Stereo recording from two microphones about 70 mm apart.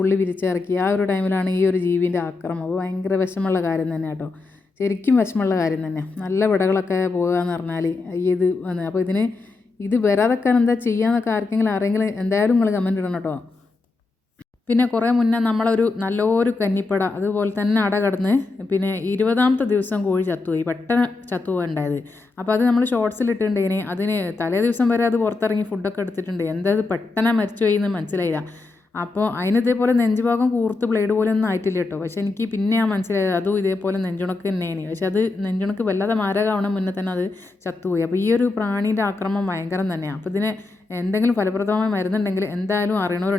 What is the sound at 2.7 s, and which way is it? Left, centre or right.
Speech, left.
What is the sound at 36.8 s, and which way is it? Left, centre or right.
A woman's voice, left.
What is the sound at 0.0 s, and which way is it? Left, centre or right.
Speech, left.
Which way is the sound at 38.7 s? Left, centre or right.
Right.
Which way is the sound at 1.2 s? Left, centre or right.
Left.